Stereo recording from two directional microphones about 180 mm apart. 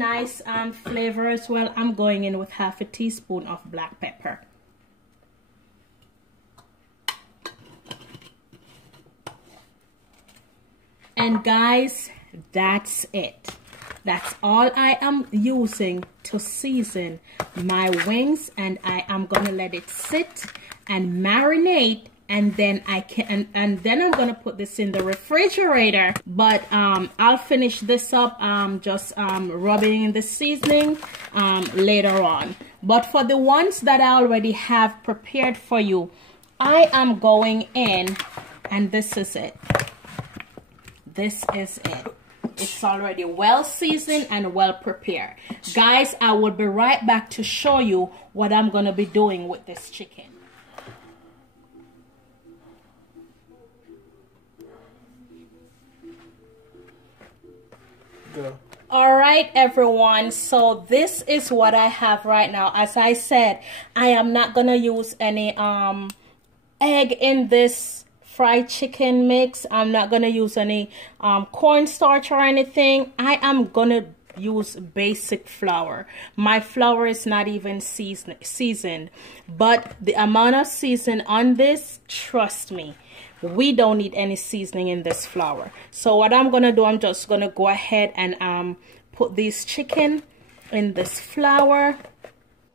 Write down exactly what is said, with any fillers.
Nice um, flavor as well. I'm going in with half a teaspoon of black pepper. And guys, that's it. That's all I am using to season my wings, and I am gonna let it sit and marinate, and then I can and, and then I'm gonna put this in the refrigerator. But um I'll finish this up um just um rubbing in the seasoning um later on. But for the ones that I already have prepared for you, I am going in, and this is it. This is it. It's already well seasoned and well prepared. Guys, I will be right back to show you what I'm going to be doing with this chicken. Go. All right, everyone, so this is what I have right now. As I said, I am not going to use any um egg in this fried chicken mix. I'm not gonna use any um, cornstarch or anything. I am gonna use basic flour. My flour is not even season seasoned, but the amount of season on this, trust me, we don't need any seasoning in this flour. So what I'm gonna do, I'm just gonna go ahead and um put this chicken in this flour.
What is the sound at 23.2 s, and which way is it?
Speech, 55° right (ahead or behind).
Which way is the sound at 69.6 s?
45° right (ahead or behind).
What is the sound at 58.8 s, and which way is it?
Speech, 50° right (ahead or behind).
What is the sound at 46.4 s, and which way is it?
Speech, 45° right (ahead or behind).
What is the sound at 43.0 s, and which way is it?
Speech, 45° right (ahead or behind).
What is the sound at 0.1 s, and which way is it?
Speech, 55° right (ahead or behind).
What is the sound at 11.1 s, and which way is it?
Speech, 60° right (ahead or behind).